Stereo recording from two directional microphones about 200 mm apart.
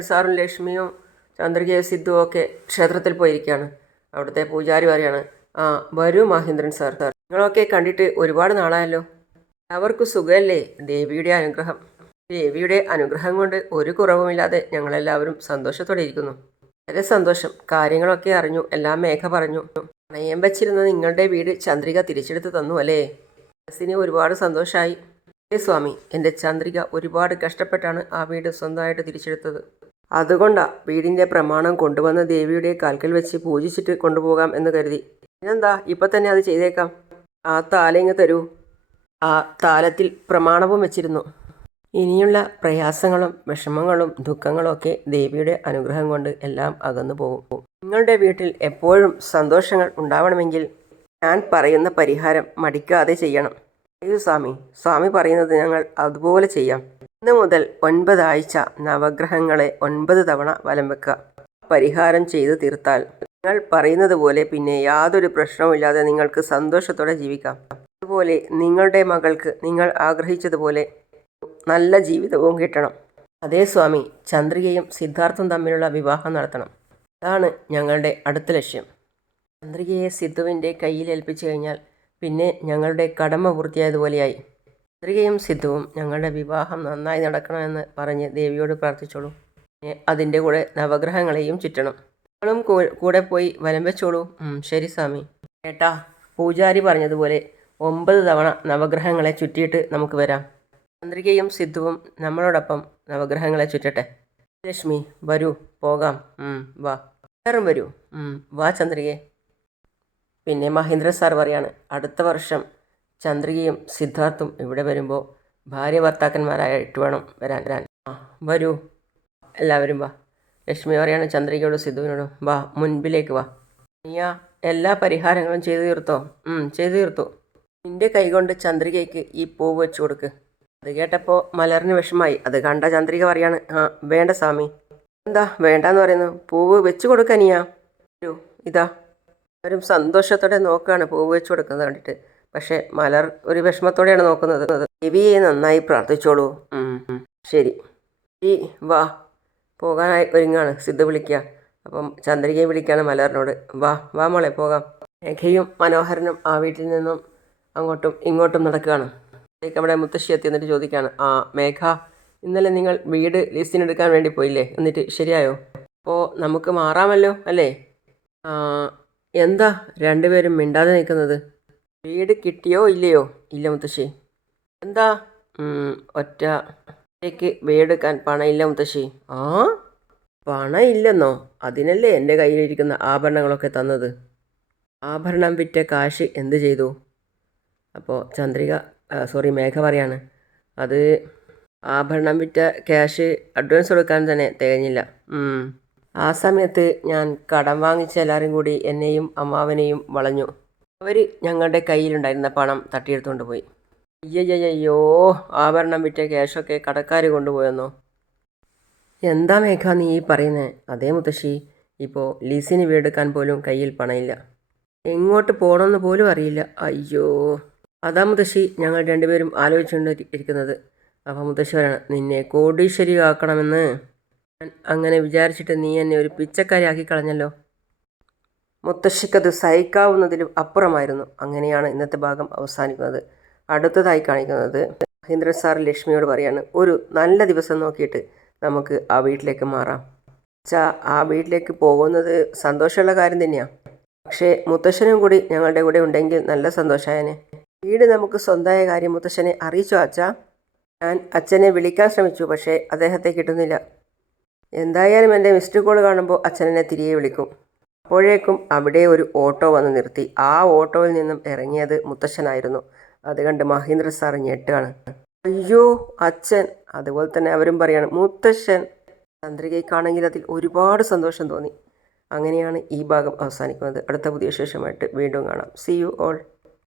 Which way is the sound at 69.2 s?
10° right (ahead or behind).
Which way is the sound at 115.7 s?
10° right (ahead or behind).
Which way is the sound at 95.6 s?
15° right (ahead or behind).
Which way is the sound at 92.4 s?
Centre (ahead or behind).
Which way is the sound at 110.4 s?
15° right (ahead or behind).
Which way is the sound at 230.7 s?
15° right (ahead or behind).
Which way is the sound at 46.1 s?
10° right (ahead or behind).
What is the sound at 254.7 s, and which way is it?
Speech, 15° right (ahead or behind).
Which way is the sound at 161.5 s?
10° right (ahead or behind).